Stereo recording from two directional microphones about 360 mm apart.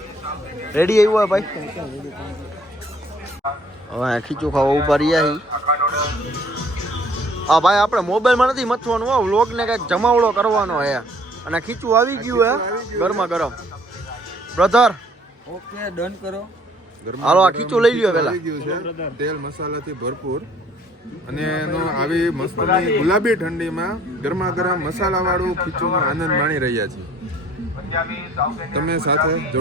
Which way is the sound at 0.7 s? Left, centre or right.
Centre.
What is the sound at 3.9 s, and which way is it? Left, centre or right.
A man's voice, centre.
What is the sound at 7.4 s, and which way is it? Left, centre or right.
A man's voice, centre.